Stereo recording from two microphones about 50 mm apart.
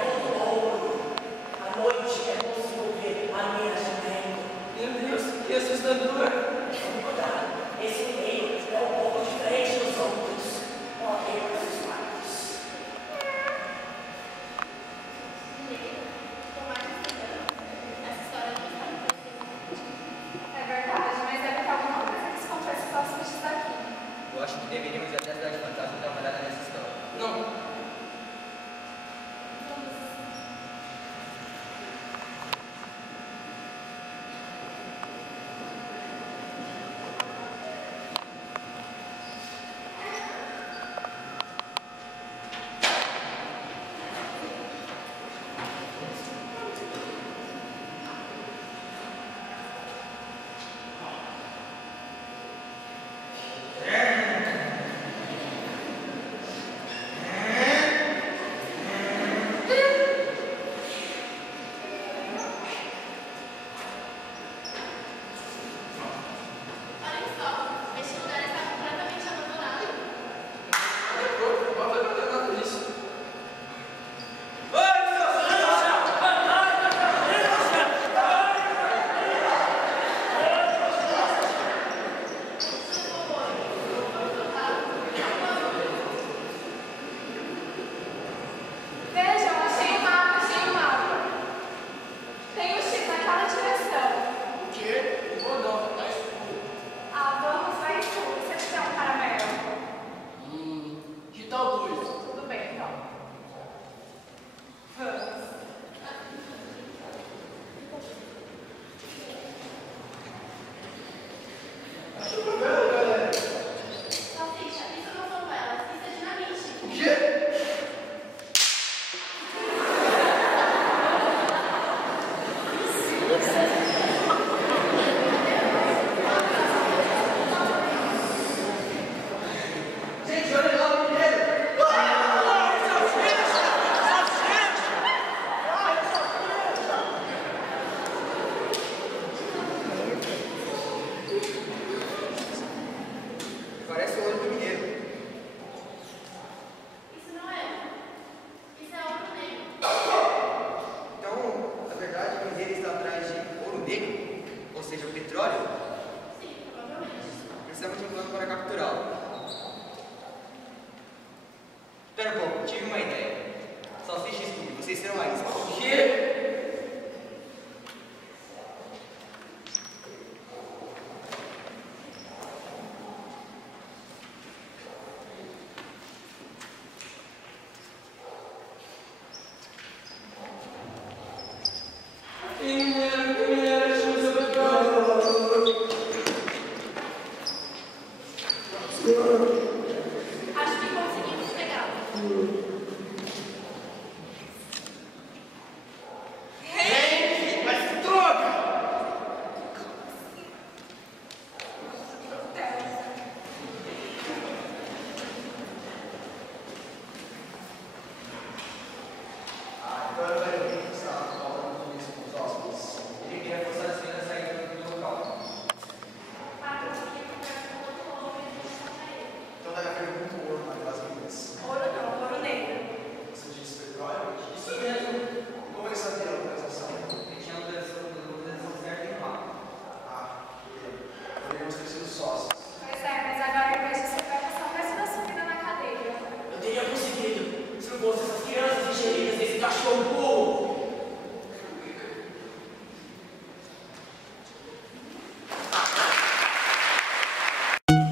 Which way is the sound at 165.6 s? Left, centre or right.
Centre.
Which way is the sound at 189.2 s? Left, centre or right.
Centre.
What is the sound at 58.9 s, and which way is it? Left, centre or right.
Choir, centre.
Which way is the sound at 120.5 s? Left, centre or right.
Centre.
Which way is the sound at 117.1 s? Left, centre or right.
Centre.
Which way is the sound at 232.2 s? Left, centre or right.
Centre.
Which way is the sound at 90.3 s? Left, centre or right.
Centre.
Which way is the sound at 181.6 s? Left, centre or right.
Centre.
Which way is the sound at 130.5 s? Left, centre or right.
Centre.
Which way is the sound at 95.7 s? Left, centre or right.
Left.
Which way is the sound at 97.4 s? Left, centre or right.
Centre.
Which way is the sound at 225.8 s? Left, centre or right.
Centre.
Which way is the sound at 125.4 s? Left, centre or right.
Centre.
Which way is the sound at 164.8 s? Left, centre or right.
Centre.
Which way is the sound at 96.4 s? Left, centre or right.
Left.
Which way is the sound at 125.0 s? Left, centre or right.
Left.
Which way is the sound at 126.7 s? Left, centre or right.
Centre.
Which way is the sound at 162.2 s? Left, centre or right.
Left.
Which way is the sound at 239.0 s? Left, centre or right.
Centre.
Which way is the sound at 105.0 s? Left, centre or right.
Centre.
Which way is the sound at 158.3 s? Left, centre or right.
Centre.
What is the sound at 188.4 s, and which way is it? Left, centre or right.
Basketball bounce, right.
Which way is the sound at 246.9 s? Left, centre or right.
Centre.